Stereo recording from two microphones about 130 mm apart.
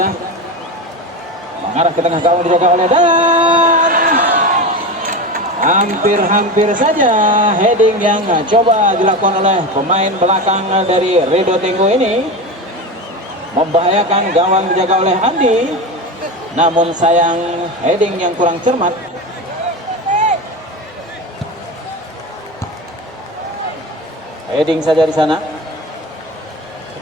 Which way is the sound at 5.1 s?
75° right (ahead or behind).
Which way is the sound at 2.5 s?
75° right (ahead or behind).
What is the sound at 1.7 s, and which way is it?
A man's voice, 60° right (ahead or behind).